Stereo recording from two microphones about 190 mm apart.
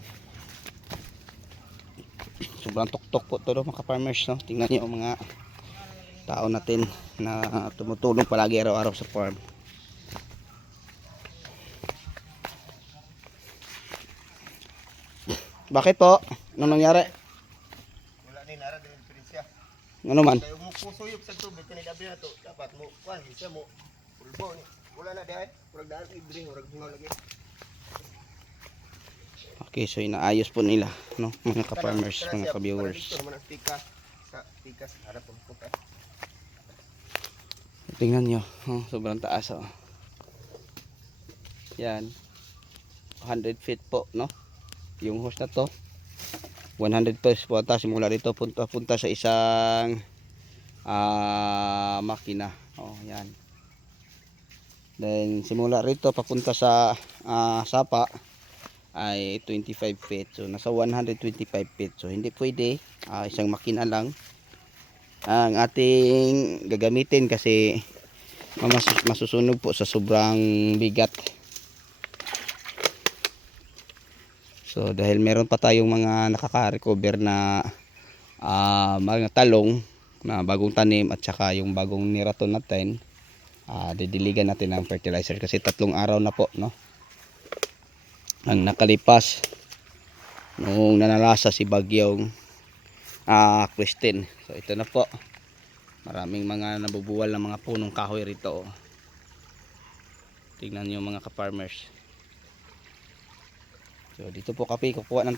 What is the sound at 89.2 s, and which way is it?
Speech, 20° right (ahead or behind).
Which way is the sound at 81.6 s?
10° right (ahead or behind).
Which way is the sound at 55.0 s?
20° right (ahead or behind).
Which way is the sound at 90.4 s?
5° right (ahead or behind).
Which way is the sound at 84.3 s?
20° right (ahead or behind).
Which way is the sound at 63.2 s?
5° right (ahead or behind).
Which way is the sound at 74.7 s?
10° left (ahead or behind).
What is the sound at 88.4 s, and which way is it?
Speech, 40° right (ahead or behind).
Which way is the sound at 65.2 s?
10° right (ahead or behind).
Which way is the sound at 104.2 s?
5° right (ahead or behind).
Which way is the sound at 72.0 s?
5° right (ahead or behind).